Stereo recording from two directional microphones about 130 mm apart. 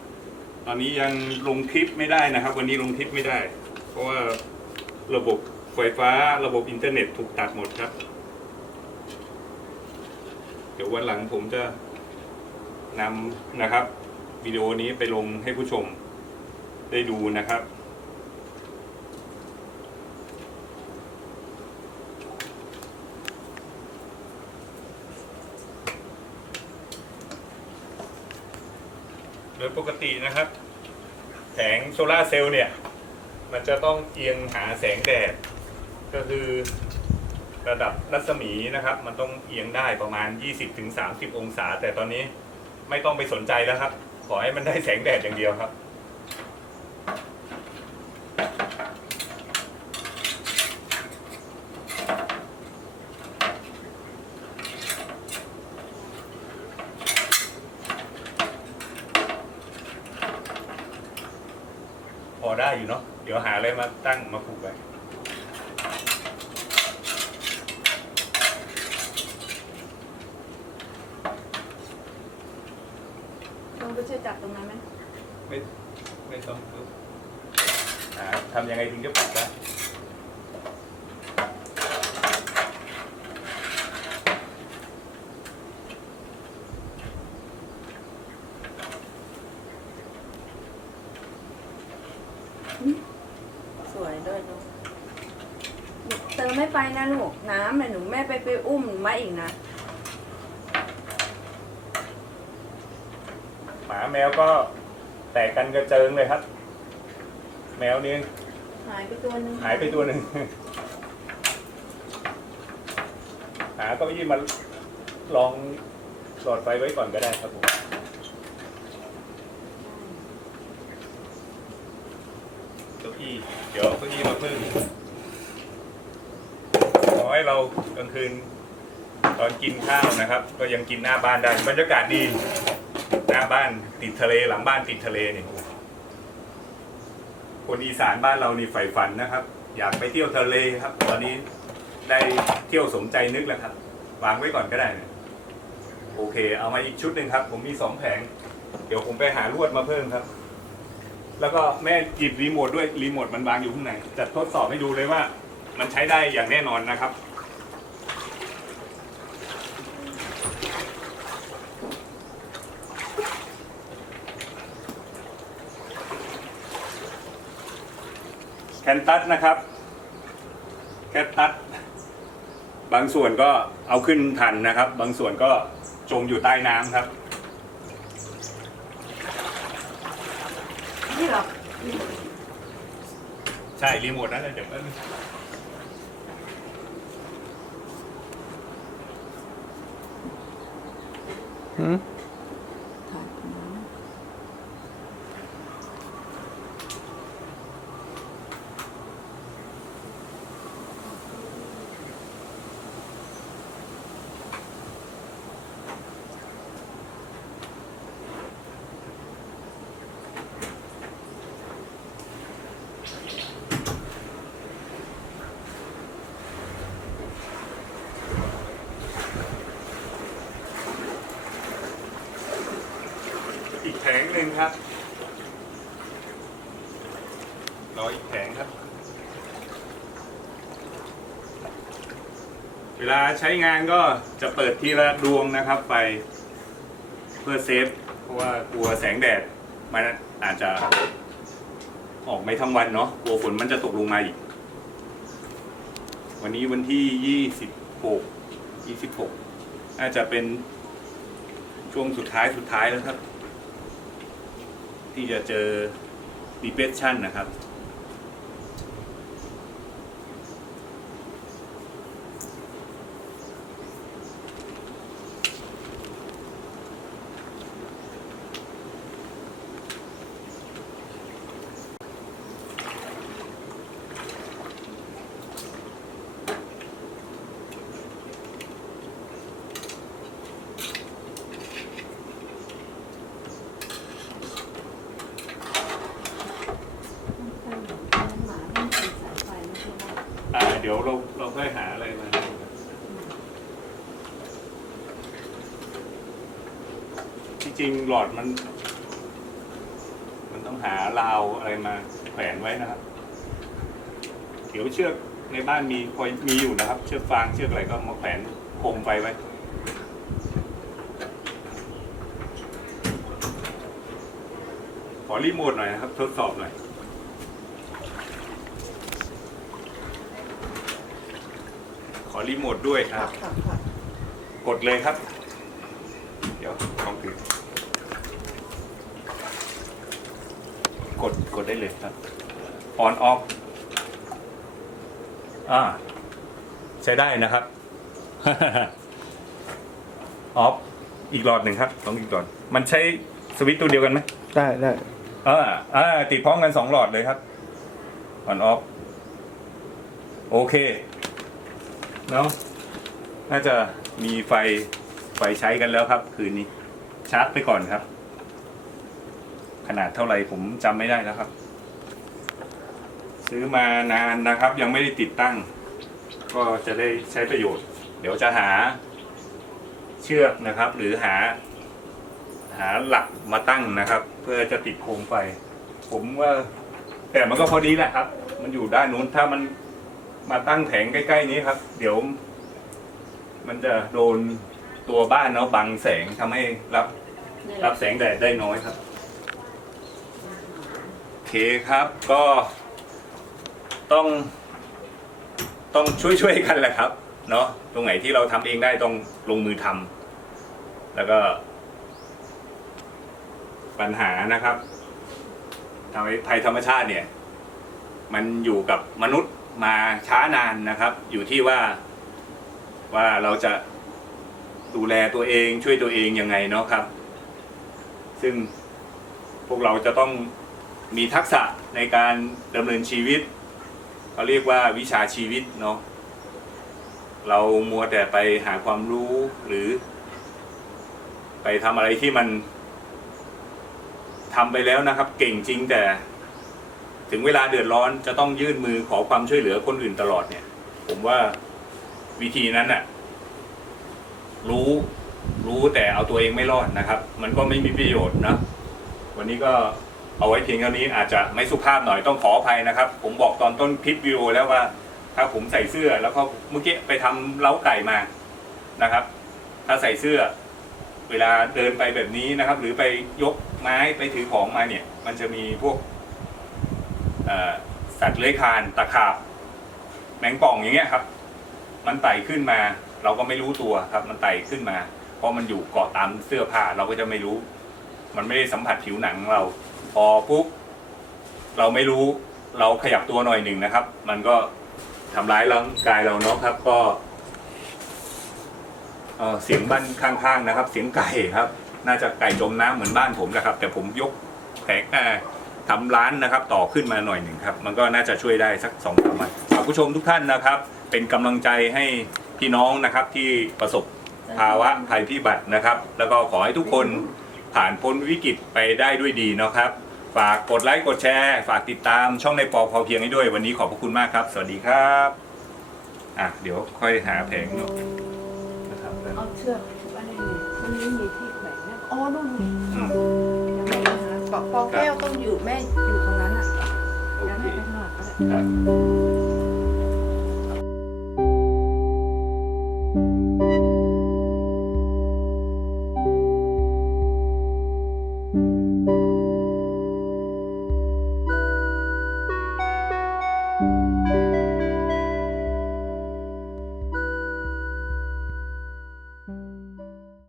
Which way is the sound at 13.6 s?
Centre (ahead or behind).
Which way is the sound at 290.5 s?
10° right (ahead or behind).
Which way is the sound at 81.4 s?
Centre (ahead or behind).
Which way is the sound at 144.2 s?
15° left (ahead or behind).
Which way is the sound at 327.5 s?
15° left (ahead or behind).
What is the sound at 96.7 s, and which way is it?
A woman's voice, 10° right (ahead or behind).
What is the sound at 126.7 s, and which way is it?
Coin, 25° right (ahead or behind).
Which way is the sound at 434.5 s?
Centre (ahead or behind).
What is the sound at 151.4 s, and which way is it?
A man's voice, 15° left (ahead or behind).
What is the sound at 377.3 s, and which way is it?
Speech, centre (ahead or behind).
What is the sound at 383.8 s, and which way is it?
A man's voice, 5° right (ahead or behind).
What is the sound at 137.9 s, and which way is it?
Speech, 20° left (ahead or behind).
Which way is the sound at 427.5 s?
Centre (ahead or behind).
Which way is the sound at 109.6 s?
5° right (ahead or behind).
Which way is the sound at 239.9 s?
Centre (ahead or behind).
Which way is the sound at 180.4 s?
Centre (ahead or behind).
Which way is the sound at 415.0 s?
Centre (ahead or behind).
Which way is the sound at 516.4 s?
5° right (ahead or behind).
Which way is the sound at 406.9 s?
Centre (ahead or behind).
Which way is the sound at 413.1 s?
Centre (ahead or behind).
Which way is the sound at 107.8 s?
Centre (ahead or behind).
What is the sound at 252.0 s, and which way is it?
A man's voice, centre (ahead or behind).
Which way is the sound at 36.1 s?
5° right (ahead or behind).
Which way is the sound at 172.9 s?
Centre (ahead or behind).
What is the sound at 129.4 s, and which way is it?
Speech, centre (ahead or behind).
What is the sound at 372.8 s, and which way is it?
Speech, centre (ahead or behind).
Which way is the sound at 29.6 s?
Centre (ahead or behind).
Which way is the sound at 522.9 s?
Centre (ahead or behind).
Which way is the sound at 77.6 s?
Centre (ahead or behind).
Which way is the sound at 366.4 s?
20° right (ahead or behind).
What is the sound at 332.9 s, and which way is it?
Speech, 15° left (ahead or behind).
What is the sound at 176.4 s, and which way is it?
A man's voice, 15° right (ahead or behind).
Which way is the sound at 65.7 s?
Centre (ahead or behind).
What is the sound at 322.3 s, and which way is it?
Speech, centre (ahead or behind).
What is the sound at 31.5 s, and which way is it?
A man's voice, centre (ahead or behind).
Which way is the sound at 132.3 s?
25° right (ahead or behind).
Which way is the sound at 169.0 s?
5° left (ahead or behind).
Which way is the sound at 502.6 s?
Centre (ahead or behind).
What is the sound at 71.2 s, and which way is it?
Dishes, centre (ahead or behind).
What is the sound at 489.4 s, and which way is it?
A man's voice, centre (ahead or behind).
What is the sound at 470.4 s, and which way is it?
A man's voice, centre (ahead or behind).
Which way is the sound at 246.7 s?
Centre (ahead or behind).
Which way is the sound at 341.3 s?
20° left (ahead or behind).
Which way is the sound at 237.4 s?
5° left (ahead or behind).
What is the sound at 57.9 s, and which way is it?
Tick-tock, centre (ahead or behind).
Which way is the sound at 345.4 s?
20° left (ahead or behind).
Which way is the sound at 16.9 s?
Centre (ahead or behind).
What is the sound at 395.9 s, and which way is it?
A man's voice, centre (ahead or behind).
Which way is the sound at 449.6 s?
Centre (ahead or behind).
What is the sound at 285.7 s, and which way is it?
Mechanisms, 5° right (ahead or behind).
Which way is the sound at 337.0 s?
35° left (ahead or behind).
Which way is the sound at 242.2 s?
Centre (ahead or behind).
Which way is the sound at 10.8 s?
Centre (ahead or behind).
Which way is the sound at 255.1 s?
Centre (ahead or behind).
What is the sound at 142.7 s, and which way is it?
Speech, 15° left (ahead or behind).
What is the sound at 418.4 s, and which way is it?
Speech, centre (ahead or behind).